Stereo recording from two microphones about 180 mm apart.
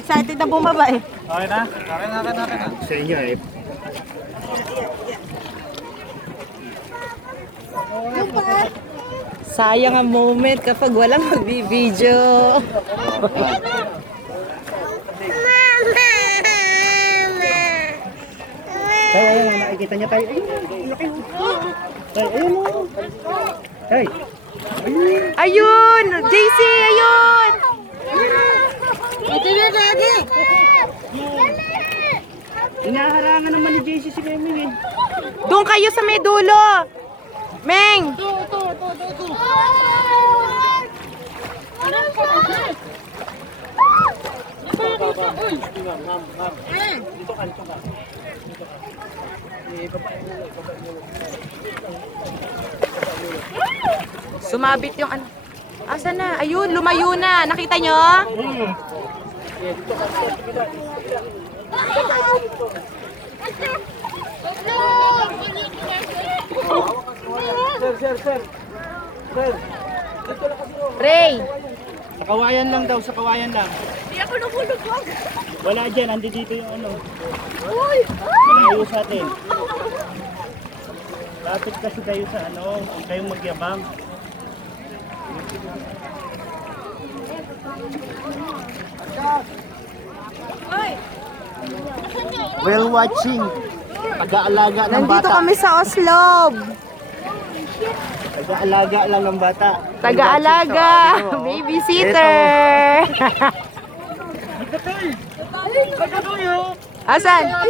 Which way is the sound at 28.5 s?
55° left (ahead or behind).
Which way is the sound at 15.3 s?
45° right (ahead or behind).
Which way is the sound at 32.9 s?
60° right (ahead or behind).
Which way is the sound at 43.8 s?
15° left (ahead or behind).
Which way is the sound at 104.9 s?
Centre (ahead or behind).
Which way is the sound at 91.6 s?
30° left (ahead or behind).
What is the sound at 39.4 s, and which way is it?
Run, 30° left (ahead or behind).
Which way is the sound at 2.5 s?
65° right (ahead or behind).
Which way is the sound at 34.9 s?
20° right (ahead or behind).